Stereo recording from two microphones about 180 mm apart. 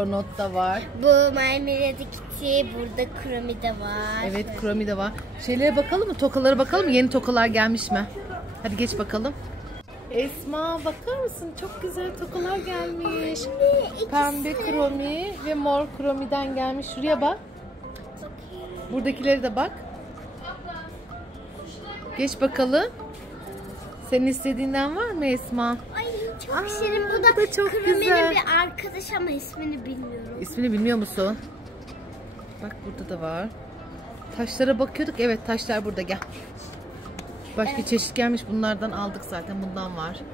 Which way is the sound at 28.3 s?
65° left (ahead or behind).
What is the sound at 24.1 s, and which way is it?
A woman's voice, 5° right (ahead or behind).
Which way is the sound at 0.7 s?
90° right.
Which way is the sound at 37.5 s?
5° right (ahead or behind).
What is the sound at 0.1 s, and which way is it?
Speech, centre (ahead or behind).